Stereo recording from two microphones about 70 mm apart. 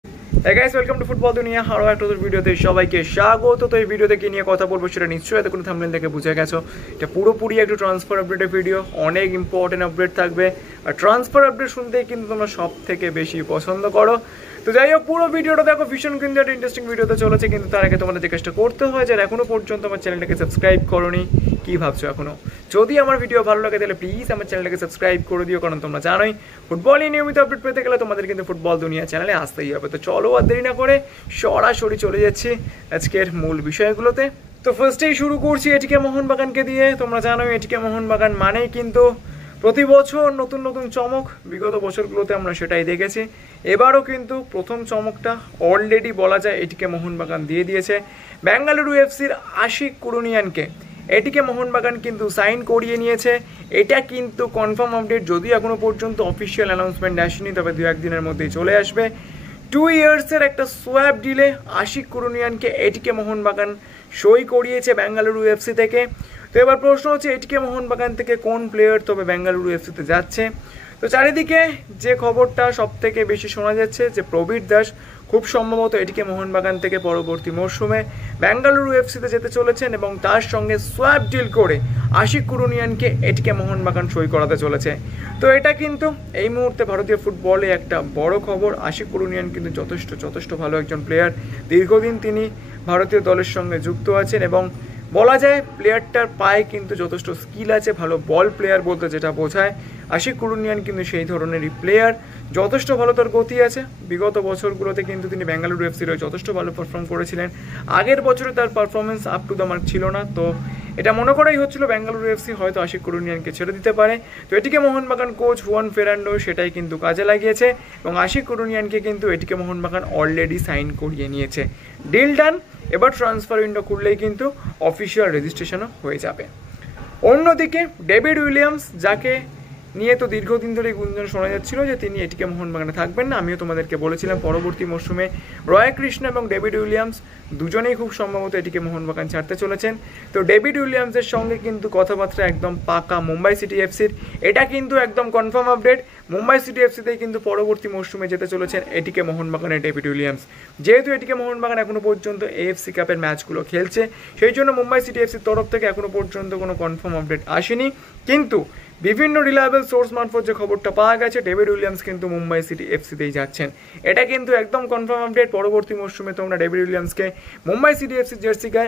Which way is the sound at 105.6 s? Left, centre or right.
Centre.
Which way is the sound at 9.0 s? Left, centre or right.
Centre.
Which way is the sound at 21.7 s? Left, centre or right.
Centre.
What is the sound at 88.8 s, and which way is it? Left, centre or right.
A man's voice, centre.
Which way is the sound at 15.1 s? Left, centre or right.
Centre.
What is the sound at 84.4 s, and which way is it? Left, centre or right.
A man's voice, centre.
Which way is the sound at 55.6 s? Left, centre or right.
Centre.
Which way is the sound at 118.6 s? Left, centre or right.
Centre.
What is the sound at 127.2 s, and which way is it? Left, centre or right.
A man's voice, centre.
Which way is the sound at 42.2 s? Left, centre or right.
Centre.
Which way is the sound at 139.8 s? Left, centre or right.
Centre.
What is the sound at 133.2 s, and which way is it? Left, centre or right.
A man's voice, centre.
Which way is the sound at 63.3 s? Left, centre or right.
Centre.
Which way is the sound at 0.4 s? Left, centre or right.
Centre.